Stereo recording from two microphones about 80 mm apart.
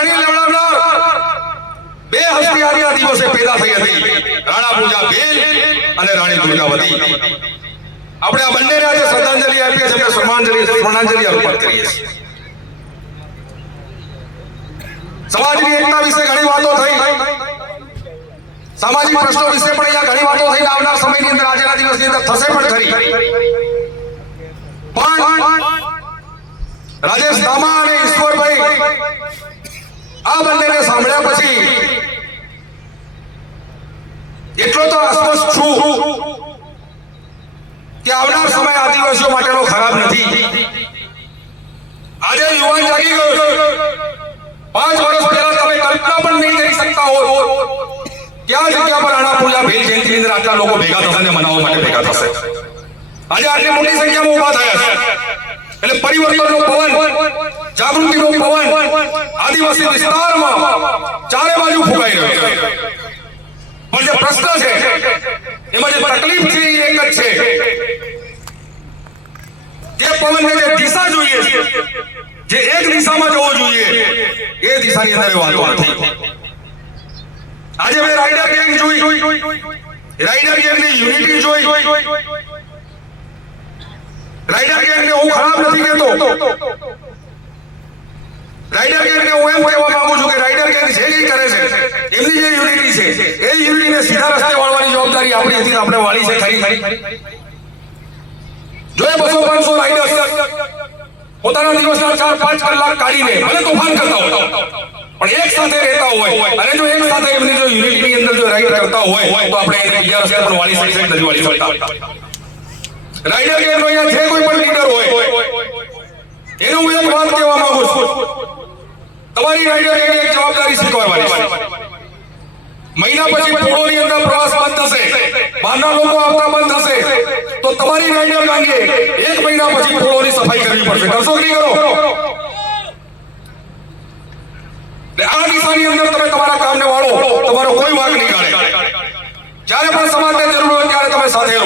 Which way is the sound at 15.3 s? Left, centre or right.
Left.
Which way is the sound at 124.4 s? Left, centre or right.
Right.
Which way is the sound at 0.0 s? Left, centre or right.
Left.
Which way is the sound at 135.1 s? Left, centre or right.
Right.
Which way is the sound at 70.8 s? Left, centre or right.
Left.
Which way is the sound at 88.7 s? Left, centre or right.
Left.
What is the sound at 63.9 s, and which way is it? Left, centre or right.
A man's voice, right.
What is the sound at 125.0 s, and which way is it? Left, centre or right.
Chuckle, left.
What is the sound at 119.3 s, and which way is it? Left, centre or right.
A man's voice, right.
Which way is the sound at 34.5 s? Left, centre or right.
Left.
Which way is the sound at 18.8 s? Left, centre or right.
Left.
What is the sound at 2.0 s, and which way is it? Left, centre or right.
A man's voice, left.